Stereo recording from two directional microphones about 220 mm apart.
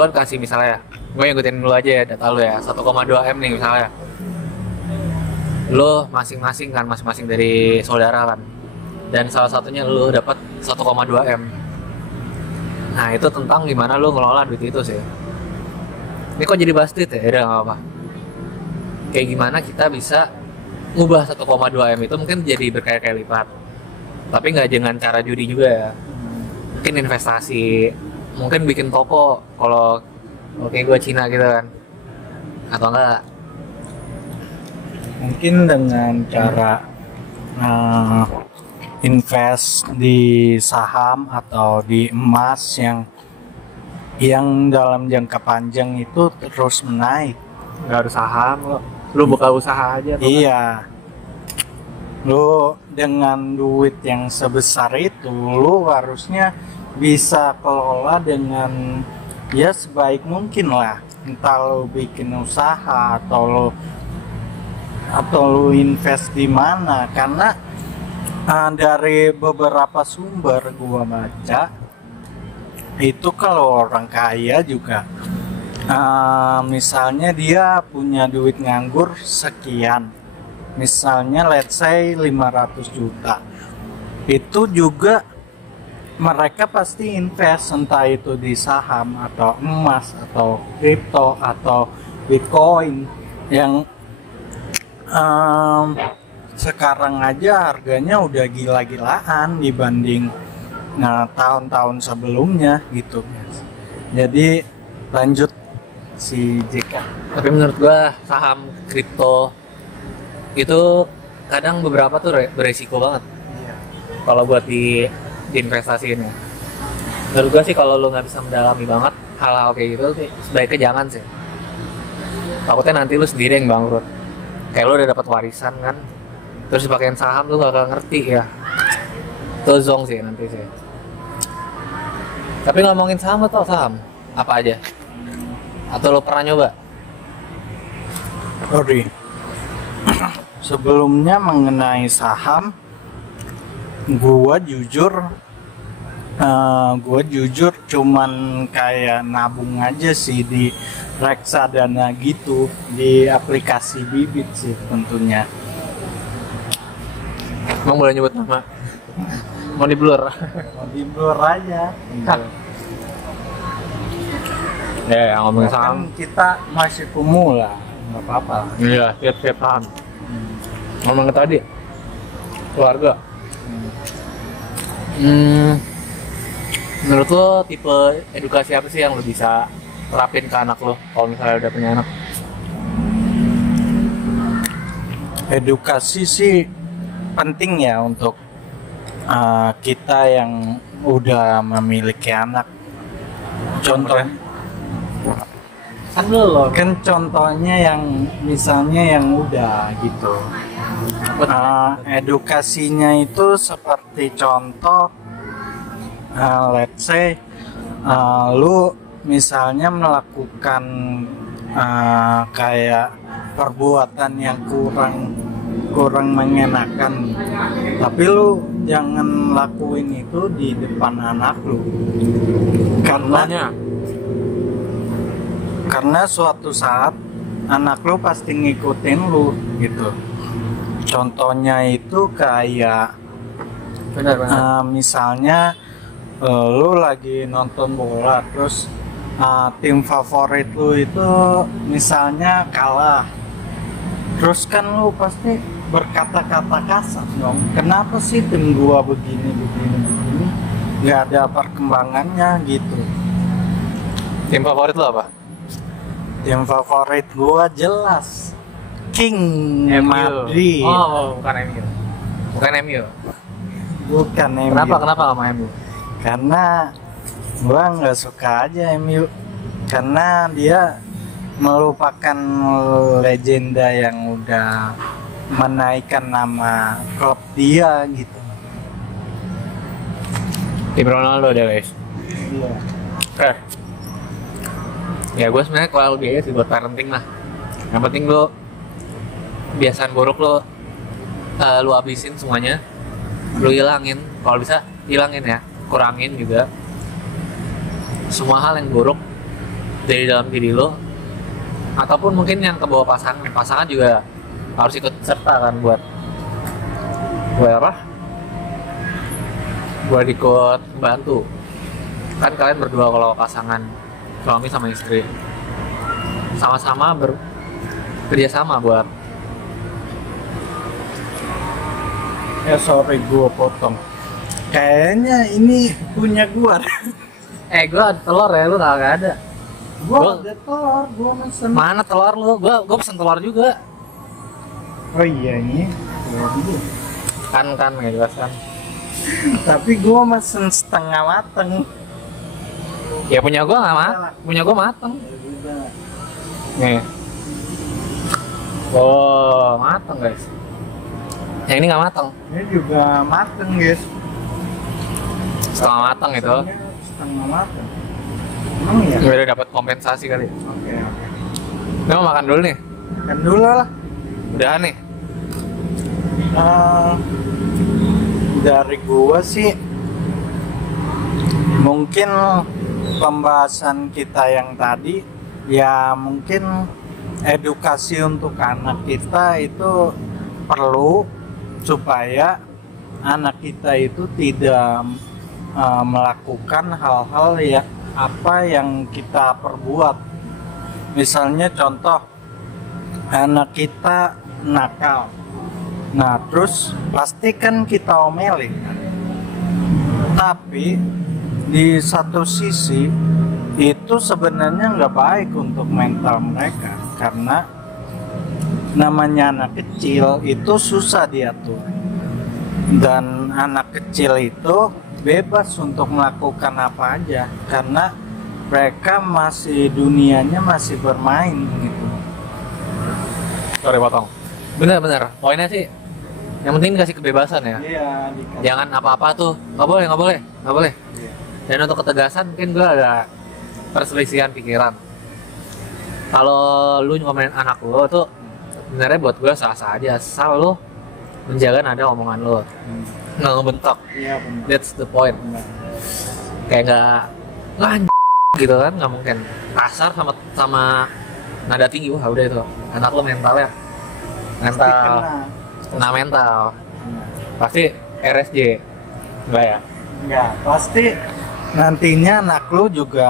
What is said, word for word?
Kan kasih misalnya, gue ngikutin dulu aja ya data lu ya, satu koma dua M nih misalnya. Lu masing-masing kan, masing-masing dari saudara kan. Dan salah satunya lu dapat satu koma dua M. Nah, itu tentang gimana lu ngelola duit itu sih. Ini kok jadi bahas duit ya? Udah enggak apa-apa. Kayak gimana kita bisa ngubah satu koma dua M itu mungkin jadi berkali-kali lipat. Tapi nggak dengan cara judi juga ya. Mungkin investasi, mungkin bikin toko kalau oke gue Cina gitu kan, atau enggak mungkin dengan cara uh, invest di saham atau di emas yang yang dalam jangka panjang itu terus menaik. Nggak harus saham, lo lu buka usaha aja tuh. Iya kan? Lu dengan duit yang sebesar itu lu harusnya bisa kelola dengan ya sebaik mungkin lah. Entah lo bikin usaha atau lo atau lo invest di mana, karena uh, dari beberapa sumber gua baca itu kalau orang kaya juga uh, misalnya dia punya duit nganggur sekian, misalnya let's say lima ratus juta, itu juga mereka pasti invest, entah itu di saham atau emas atau kripto atau bitcoin yang um, sekarang aja harganya udah gila-gilaan dibanding nah tahun-tahun sebelumnya gitu. Jadi lanjut si J K. Tapi menurut gua saham kripto itu kadang beberapa tuh beresiko banget. Iya. Kalau buat di investasiin ya. Menurut gue sih kalau lo nggak bisa mendalami banget hal-hal kayak gitu, sebaiknya jangan sih. Takutnya nanti lo sendiri yang bangkrut. Kayak lo udah dapat warisan kan, terus dipakein saham lo nggak akan ngerti ya. Itu zong sih nanti sih. Tapi ngomongin saham atau saham apa aja? Atau lo pernah nyoba? Sorry. Sebelumnya mengenai saham, gua jujur uh, gua jujur cuman kayak nabung aja sih di reksadana gitu, di aplikasi Bibit sih tentunya. Emang boleh nyebut nama? Mau di blur? Mau di blur aja ya, yang ngomongin saham kita masih pemula, nggak apa-apa. Iya, siap-siap paham. hmm. Ngomongin tadi keluarga. Hmm, menurut lo tipe edukasi apa sih yang lo bisa terapin ke anak lo kalau misalnya udah punya anak? Edukasi sih penting ya untuk uh, kita yang udah memiliki anak. Contoh kan lo kan contohnya yang misalnya yang udah gitu. Uh, edukasinya itu seperti contoh uh, let's say uh, lu misalnya melakukan uh, kayak perbuatan yang kurang kurang mengenakan, tapi lu jangan lakuin itu di depan anak lu, karena karena suatu saat anak lu pasti ngikutin lu gitu. Contohnya itu kayak Benar, benar. Uh, misalnya uh, lu lagi nonton bola, terus uh, tim favorit lu itu misalnya kalah, terus kan lu pasti berkata-kata kasar dong. Kenapa sih tim gua begini begini begini? Nggak ada perkembangannya gitu. Tim favorit lu apa? Tim favorit gua jelas King Madrid. Oh, bukan M U. Bukan M U. Bukan M U. Kenapa? Kenapa sama M U? Karena gua nggak suka aja M U. Karena dia melupakan legenda yang udah menaikkan nama klub dia gitu. Tim Ronaldo deh guys. Iya. Eh. Ya gue sebenarnya kalau lebih aja sih buat parenting lah. Yang penting lo kebiasaan buruk lo uh, lo habisin semuanya, lo hilangin. Kalau bisa hilangin ya, kurangin juga semua hal yang buruk dari dalam diri lo, ataupun mungkin yang kebawa pasangan. Pasangan juga harus ikut serta kan buat buat apa? Buat ikut bantu. Kan kalian berdua kalau pasangan suami sama istri sama-sama bekerja sama buat ya sorry gua potong kayaknya ini punya gua eh gua ada telur ya lu nggak ada gua, gua ada telur gua mesen mana telur lu gua gua pesen telur juga oh iya ini kan kan nggak jelas kan tapi gua mesen setengah mateng. Ya punya gua nggak mat, punya gua mateng. Nih, oh mateng guys. Yang ini nggak mateng. Ini juga mateng guys. Setengah mateng itu. Setengah mateng. Emang ya? Udah dapat kompensasi kali. Oke oke. Lu mau makan dulu nih? Makan dulu lah. Udah nih. Uh, dari gua sih mungkin pembahasan kita yang tadi ya mungkin edukasi untuk anak kita itu perlu supaya anak kita itu tidak uh, melakukan hal-hal ya apa yang kita perbuat. Misalnya contoh anak kita nakal, nah terus pasti kan kita omelin, tapi di satu sisi itu sebenarnya nggak baik untuk mental mereka karena namanya anak kecil itu susah diatur dan anak kecil itu bebas untuk melakukan apa aja karena mereka masih dunianya masih bermain gitu. Sorry potong. Benar-benar poinnya sih yang penting kasih kebebasan ya. Iya. Jangan apa-apa tuh nggak boleh nggak boleh nggak boleh. Iya. Dan untuk ketegasan mungkin gue ada perselisihan pikiran. Kalau lu ngomelin anak lu tuh sebenarnya buat gue sah-sah aja asal lu menjaga nada omongan lu, hmm. nggak ngebentak. Iya, that's the point. Bener. Kayak nggak lanjut gitu kan, nggak mungkin kasar sama sama nada tinggi. Wah udah itu anak lu mentalnya mental kena mental hmm. pasti R S J enggak ya? Enggak, pasti nantinya anak lu juga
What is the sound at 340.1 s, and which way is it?
Speech, 30° left (ahead or behind).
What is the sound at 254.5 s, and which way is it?
Speech, 55° left (ahead or behind).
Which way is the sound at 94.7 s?
50° left (ahead or behind).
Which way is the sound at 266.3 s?
50° left (ahead or behind).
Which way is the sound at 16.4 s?
40° left (ahead or behind).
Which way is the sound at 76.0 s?
50° left (ahead or behind).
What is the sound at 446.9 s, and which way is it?
Speech, 90° left.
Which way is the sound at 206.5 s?
45° left (ahead or behind).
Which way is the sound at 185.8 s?
50° left (ahead or behind).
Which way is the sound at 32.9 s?
45° left (ahead or behind).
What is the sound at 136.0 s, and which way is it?
Speech, 40° left (ahead or behind).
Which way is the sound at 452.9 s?
75° left (ahead or behind).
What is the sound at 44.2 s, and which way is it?
A man's voice, 40° left (ahead or behind).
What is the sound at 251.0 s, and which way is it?
Speech, 45° left (ahead or behind).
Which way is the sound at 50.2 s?
50° left (ahead or behind).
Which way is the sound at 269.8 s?
50° left (ahead or behind).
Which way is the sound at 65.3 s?
35° left (ahead or behind).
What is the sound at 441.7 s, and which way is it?
Speech, 90° left.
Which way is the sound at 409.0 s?
40° left (ahead or behind).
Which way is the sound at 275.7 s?
45° left (ahead or behind).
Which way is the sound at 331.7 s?
45° left (ahead or behind).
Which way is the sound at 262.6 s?
50° left (ahead or behind).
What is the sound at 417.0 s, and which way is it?
Speech, 45° left (ahead or behind).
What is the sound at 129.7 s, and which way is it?
Speech, 45° left (ahead or behind).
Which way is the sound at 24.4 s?
40° left (ahead or behind).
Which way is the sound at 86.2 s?
50° left (ahead or behind).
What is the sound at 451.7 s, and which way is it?
Speech, 45° left (ahead or behind).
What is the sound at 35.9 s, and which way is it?
Speech, 35° left (ahead or behind).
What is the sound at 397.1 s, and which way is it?
Speech, 50° left (ahead or behind).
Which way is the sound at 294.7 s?
45° left (ahead or behind).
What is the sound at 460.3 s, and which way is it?
A man's voice, 20° left (ahead or behind).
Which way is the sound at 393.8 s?
50° left (ahead or behind).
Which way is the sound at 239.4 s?
40° left (ahead or behind).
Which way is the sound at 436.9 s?
90° left.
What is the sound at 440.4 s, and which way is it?
Speech, 90° left.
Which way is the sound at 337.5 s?
35° left (ahead or behind).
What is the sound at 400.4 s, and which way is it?
Speech, 50° left (ahead or behind).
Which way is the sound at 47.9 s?
15° right (ahead or behind).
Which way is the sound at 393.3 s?
50° left (ahead or behind).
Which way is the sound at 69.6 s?
45° left (ahead or behind).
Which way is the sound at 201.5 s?
45° left (ahead or behind).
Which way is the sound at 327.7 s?
10° left (ahead or behind).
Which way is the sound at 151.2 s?
45° left (ahead or behind).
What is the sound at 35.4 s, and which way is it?
A man's voice, 45° left (ahead or behind).